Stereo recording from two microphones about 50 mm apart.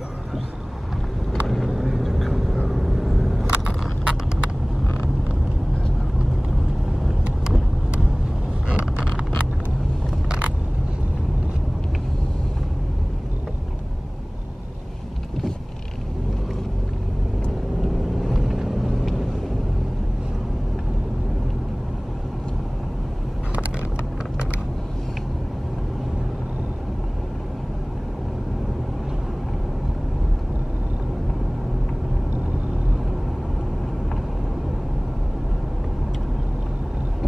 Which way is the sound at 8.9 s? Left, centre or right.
Centre.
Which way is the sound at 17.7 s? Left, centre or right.
Centre.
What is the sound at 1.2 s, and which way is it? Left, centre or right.
Vehicle, centre.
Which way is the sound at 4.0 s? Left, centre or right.
Centre.